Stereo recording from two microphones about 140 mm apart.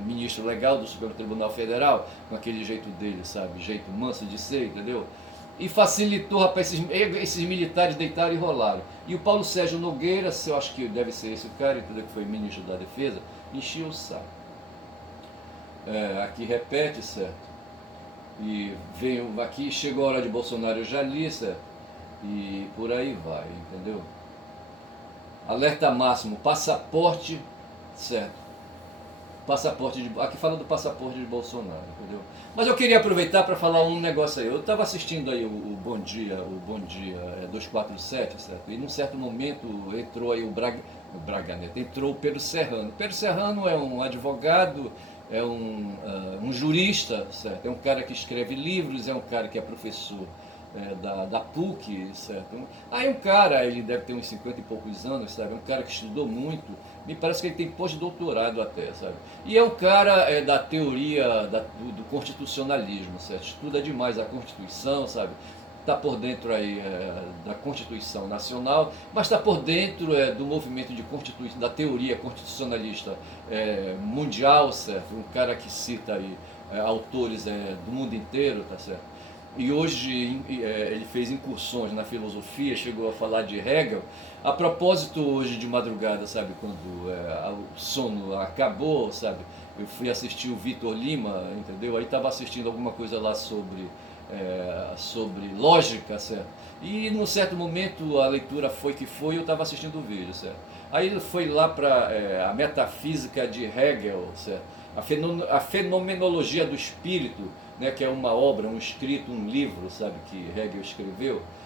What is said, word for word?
ministro legal do Supremo Tribunal Federal, com aquele jeito dele, sabe, jeito manso de ser, entendeu? E facilitou, rapaz, esses, esses militares deitaram e rolaram. E o Paulo Sérgio Nogueira, eu acho que deve ser esse o cara, entendeu, que foi ministro da Defesa, encheu o saco. É, aqui repete, certo? E veio aqui, chegou a hora de Bolsonaro, eu já li, certo? E por aí vai, entendeu? Alerta máximo, passaporte, certo? Passaporte de, aqui fala do passaporte de Bolsonaro, entendeu? Mas eu queria aproveitar para falar um negócio aí. Eu estava assistindo aí o, o Bom Dia, o Bom Dia é, duzentos e quarenta e sete, certo? E num certo momento entrou aí o Braga, o Braga Neto, entrou o Pedro Serrano. Pedro Serrano é um advogado, é um, uh, um jurista, certo? É um cara que escreve livros, é um cara que é professor é, da, da P U C, certo? Aí um cara, ele deve ter uns cinquenta e poucos anos, sabe? É um cara que estudou muito, me parece que ele tem pós-doutorado até, sabe? E é um cara é, da teoria da, do, do constitucionalismo, certo? Estuda demais a Constituição, sabe? Está por dentro aí é, da Constituição Nacional, mas está por dentro é, do movimento de constituição, da teoria constitucionalista é, mundial, certo? Um cara que cita aí é, autores é, do mundo inteiro, tá certo? E hoje é, ele fez incursões na filosofia, chegou a falar de Hegel. A propósito, hoje de madrugada, sabe, quando é, o sono acabou, sabe, eu fui assistir o Vitor Lima, entendeu? Aí estava assistindo alguma coisa lá sobre, é, sobre lógica, certo? E num certo momento a leitura foi que foi, eu estava assistindo o vídeo, certo? Aí ele foi lá para é, a metafísica de Hegel, certo? A fenomenologia do espírito, né, que é uma obra, um escrito, um livro, sabe, que Hegel escreveu.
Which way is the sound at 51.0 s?
55° right (ahead or behind).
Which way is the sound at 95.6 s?
55° right (ahead or behind).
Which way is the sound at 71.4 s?
50° right (ahead or behind).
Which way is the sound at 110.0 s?
60° right (ahead or behind).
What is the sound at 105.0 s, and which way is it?
A man's voice, 65° right (ahead or behind).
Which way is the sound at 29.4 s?
50° right (ahead or behind).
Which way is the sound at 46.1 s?
50° right (ahead or behind).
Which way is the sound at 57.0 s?
55° right (ahead or behind).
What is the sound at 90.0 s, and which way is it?
A man's voice, 55° right (ahead or behind).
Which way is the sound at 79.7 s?
55° right (ahead or behind).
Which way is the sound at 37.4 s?
55° right (ahead or behind).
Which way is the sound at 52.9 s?
55° right (ahead or behind).